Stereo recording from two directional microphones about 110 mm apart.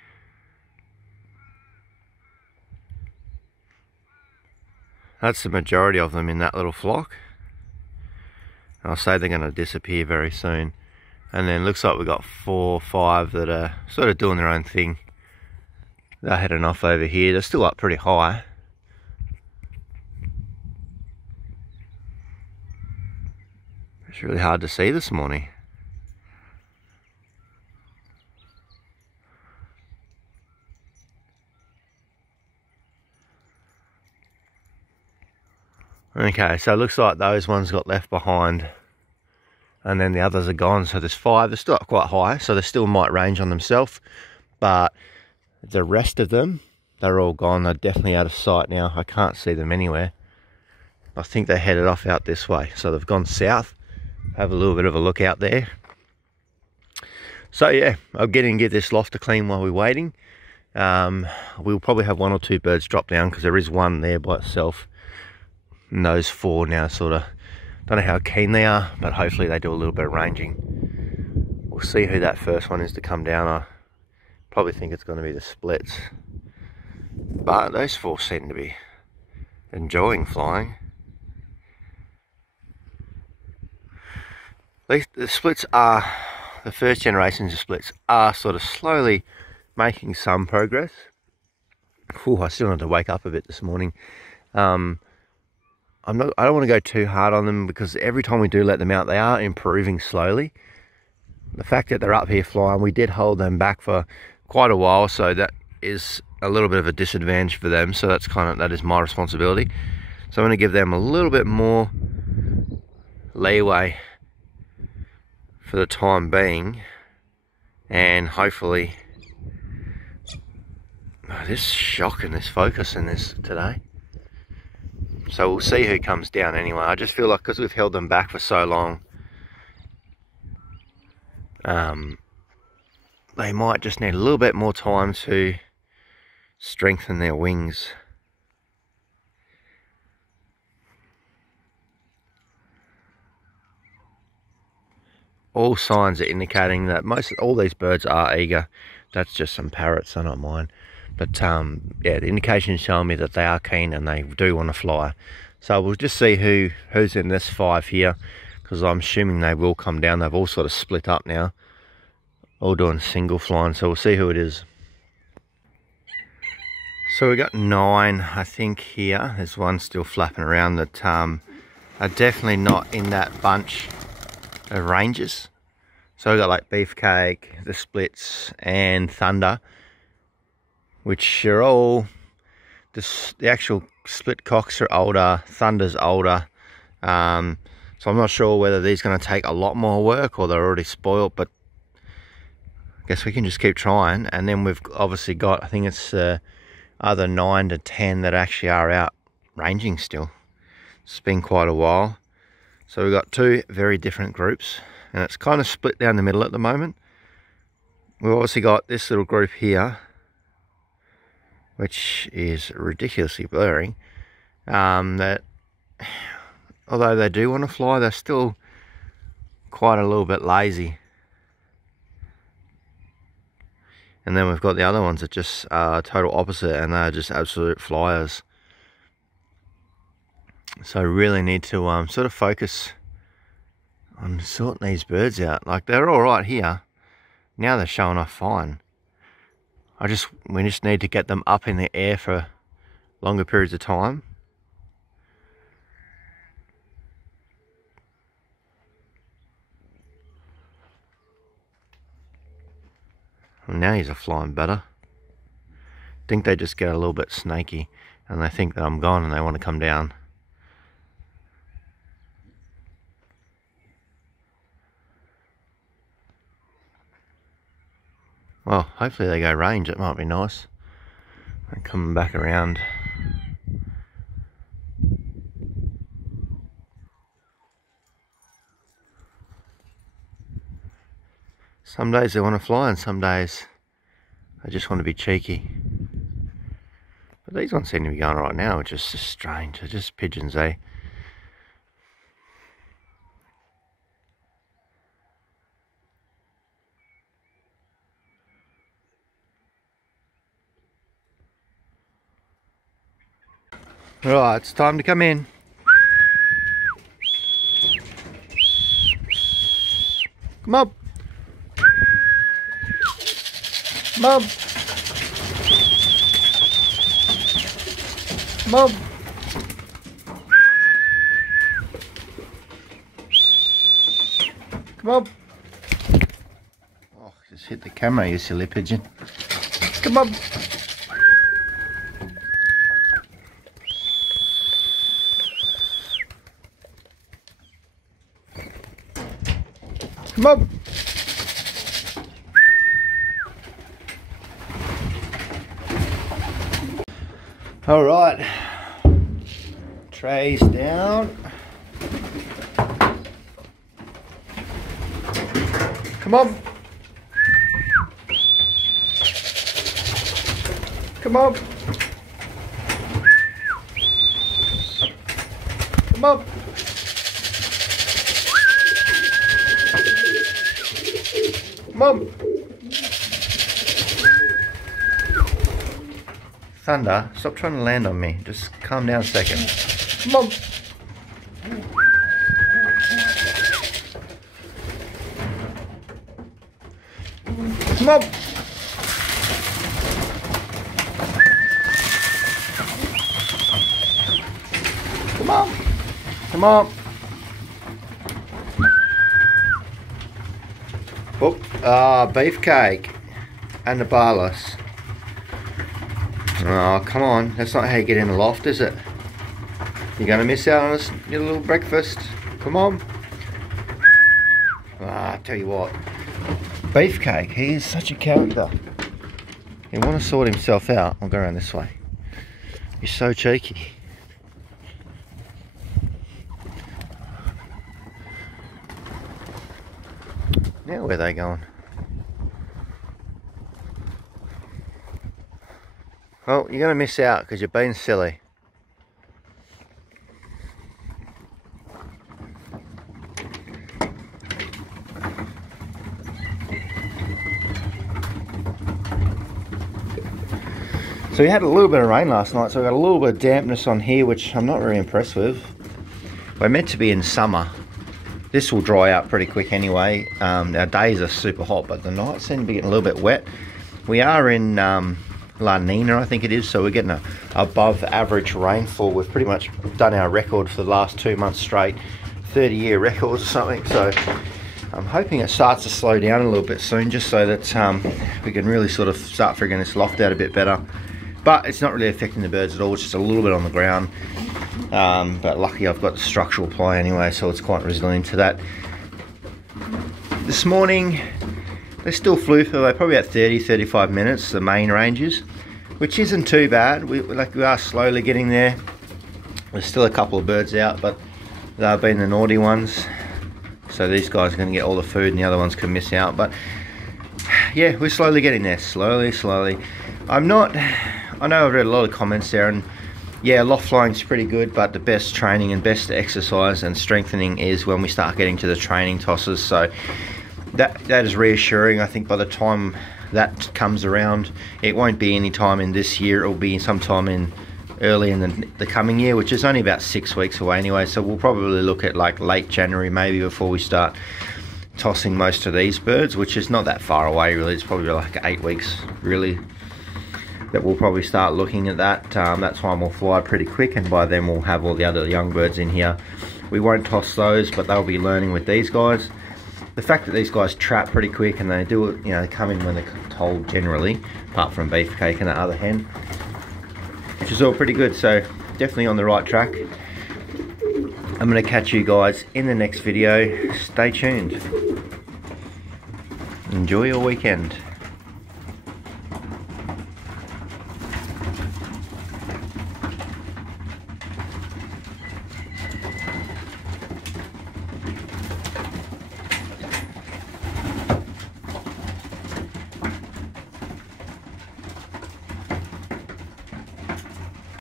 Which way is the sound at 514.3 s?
20° right (ahead or behind).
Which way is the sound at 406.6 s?
5° left (ahead or behind).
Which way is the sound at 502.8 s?
25° left (ahead or behind).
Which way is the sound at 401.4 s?
5° left (ahead or behind).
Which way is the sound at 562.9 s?
15° left (ahead or behind).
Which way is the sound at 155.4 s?
10° right (ahead or behind).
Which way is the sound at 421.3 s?
Centre (ahead or behind).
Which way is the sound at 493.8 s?
10° left (ahead or behind).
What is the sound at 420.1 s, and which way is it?
Speech, 15° left (ahead or behind).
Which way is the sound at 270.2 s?
20° right (ahead or behind).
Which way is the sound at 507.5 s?
15° left (ahead or behind).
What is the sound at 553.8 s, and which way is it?
Speech, 10° right (ahead or behind).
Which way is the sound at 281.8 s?
5° left (ahead or behind).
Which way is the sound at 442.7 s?
20° right (ahead or behind).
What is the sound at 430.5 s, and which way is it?
Bird, 15° right (ahead or behind).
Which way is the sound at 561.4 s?
5° left (ahead or behind).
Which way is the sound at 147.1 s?
5° right (ahead or behind).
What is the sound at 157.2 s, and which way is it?
Speech, 25° left (ahead or behind).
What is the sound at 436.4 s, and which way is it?
Speech, 25° left (ahead or behind).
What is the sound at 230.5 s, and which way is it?
Speech, 5° left (ahead or behind).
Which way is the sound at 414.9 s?
5° left (ahead or behind).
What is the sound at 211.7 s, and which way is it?
Speech, 5° left (ahead or behind).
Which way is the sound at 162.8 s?
15° left (ahead or behind).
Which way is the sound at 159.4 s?
35° left (ahead or behind).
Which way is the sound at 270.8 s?
5° left (ahead or behind).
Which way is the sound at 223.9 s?
Centre (ahead or behind).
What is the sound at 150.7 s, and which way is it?
Speech, 20° left (ahead or behind).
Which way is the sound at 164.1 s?
10° right (ahead or behind).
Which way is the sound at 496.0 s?
35° left (ahead or behind).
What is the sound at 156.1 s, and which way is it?
Speech, 40° left (ahead or behind).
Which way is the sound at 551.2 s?
15° right (ahead or behind).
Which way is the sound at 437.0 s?
5° left (ahead or behind).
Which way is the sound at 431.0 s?
5° right (ahead or behind).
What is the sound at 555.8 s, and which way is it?
Speech, 30° right (ahead or behind).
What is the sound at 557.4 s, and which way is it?
Speech, 15° right (ahead or behind).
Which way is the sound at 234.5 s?
10° right (ahead or behind).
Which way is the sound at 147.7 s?
15° left (ahead or behind).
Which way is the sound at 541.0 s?
15° right (ahead or behind).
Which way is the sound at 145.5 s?
10° left (ahead or behind).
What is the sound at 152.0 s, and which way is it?
Speech, 20° left (ahead or behind).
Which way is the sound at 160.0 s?
25° left (ahead or behind).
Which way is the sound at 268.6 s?
Centre (ahead or behind).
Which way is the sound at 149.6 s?
15° right (ahead or behind).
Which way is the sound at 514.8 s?
5° left (ahead or behind).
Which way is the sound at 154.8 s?
5° left (ahead or behind).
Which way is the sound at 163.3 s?
Centre (ahead or behind).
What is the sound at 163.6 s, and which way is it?
Speech, 15° left (ahead or behind).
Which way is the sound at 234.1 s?
Centre (ahead or behind).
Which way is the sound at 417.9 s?
60° left (ahead or behind).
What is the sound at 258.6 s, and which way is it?
Speech, 5° left (ahead or behind).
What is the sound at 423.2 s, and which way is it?
Speech, centre (ahead or behind).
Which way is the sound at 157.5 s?
10° left (ahead or behind).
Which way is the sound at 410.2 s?
Centre (ahead or behind).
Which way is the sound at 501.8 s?
5° left (ahead or behind).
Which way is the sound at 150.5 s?
Centre (ahead or behind).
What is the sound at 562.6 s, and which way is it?
Speech, centre (ahead or behind).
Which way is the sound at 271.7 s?
25° left (ahead or behind).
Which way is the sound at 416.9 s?
Centre (ahead or behind).